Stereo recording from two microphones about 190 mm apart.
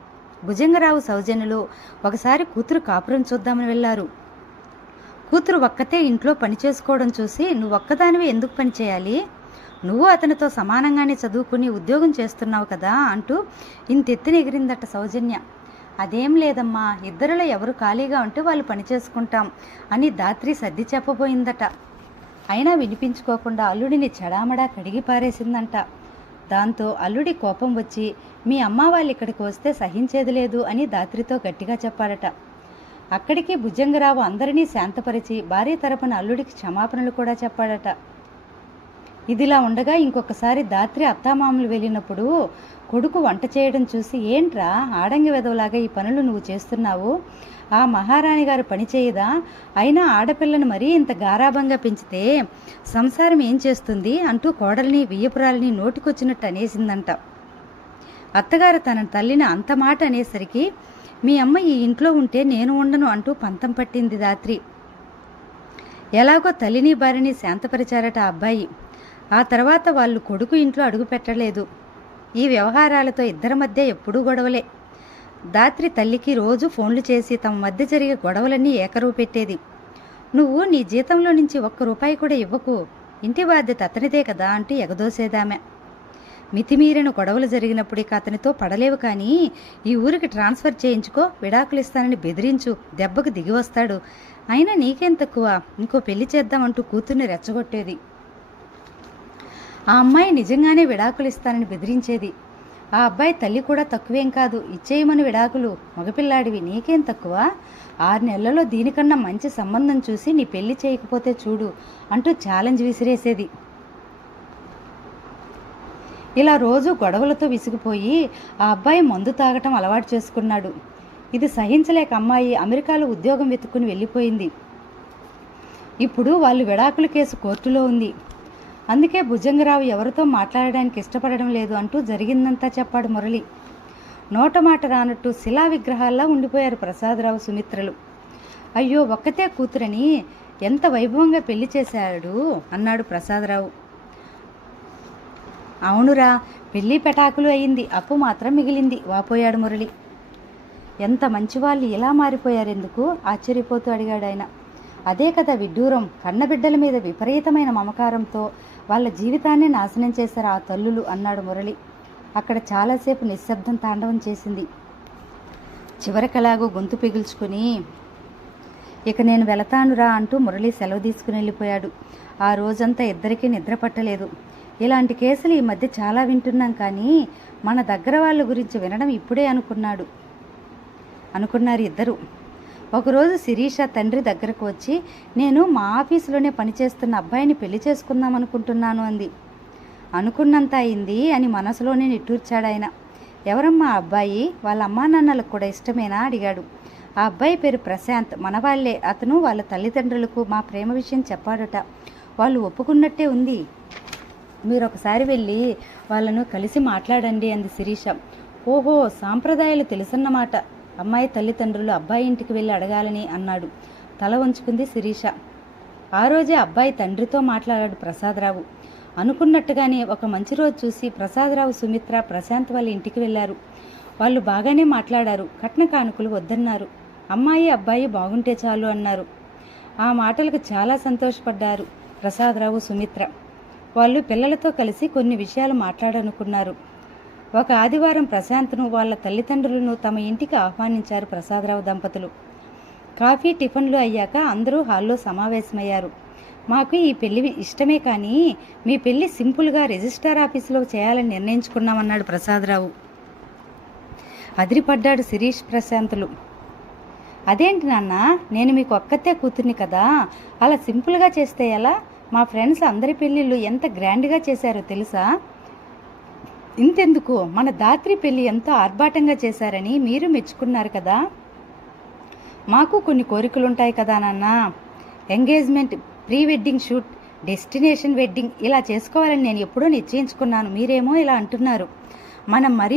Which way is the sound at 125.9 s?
40° left (ahead or behind).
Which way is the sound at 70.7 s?
60° left (ahead or behind).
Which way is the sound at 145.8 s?
60° left (ahead or behind).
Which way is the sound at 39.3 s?
35° left (ahead or behind).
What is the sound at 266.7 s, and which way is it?
A woman's voice, 50° left (ahead or behind).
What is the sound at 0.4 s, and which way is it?
A woman's voice, 60° left (ahead or behind).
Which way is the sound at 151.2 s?
5° left (ahead or behind).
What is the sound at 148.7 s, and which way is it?
A woman's voice, 35° left (ahead or behind).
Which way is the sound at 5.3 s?
60° left (ahead or behind).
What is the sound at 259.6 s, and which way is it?
A woman's voice, 45° left (ahead or behind).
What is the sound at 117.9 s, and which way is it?
A woman's voice, 35° left (ahead or behind).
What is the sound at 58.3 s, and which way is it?
A woman's voice, 55° left (ahead or behind).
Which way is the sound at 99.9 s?
60° left (ahead or behind).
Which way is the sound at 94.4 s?
55° left (ahead or behind).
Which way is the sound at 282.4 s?
60° left (ahead or behind).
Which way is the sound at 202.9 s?
5° right (ahead or behind).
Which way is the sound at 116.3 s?
35° left (ahead or behind).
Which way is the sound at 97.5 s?
55° left (ahead or behind).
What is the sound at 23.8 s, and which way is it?
A woman's voice, 30° left (ahead or behind).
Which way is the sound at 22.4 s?
25° left (ahead or behind).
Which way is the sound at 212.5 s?
25° left (ahead or behind).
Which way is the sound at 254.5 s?
50° left (ahead or behind).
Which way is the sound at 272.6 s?
40° left (ahead or behind).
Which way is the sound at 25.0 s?
40° left (ahead or behind).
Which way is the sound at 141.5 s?
40° left (ahead or behind).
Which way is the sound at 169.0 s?
5° left (ahead or behind).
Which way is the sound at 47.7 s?
35° left (ahead or behind).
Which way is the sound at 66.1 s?
55° left (ahead or behind).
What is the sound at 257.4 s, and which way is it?
A woman's voice, 40° left (ahead or behind).